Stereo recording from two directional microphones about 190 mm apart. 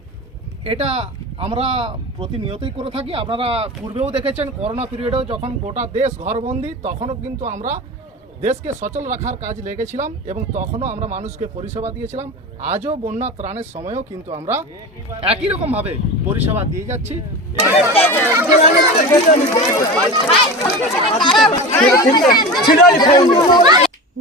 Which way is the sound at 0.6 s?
30° right (ahead or behind).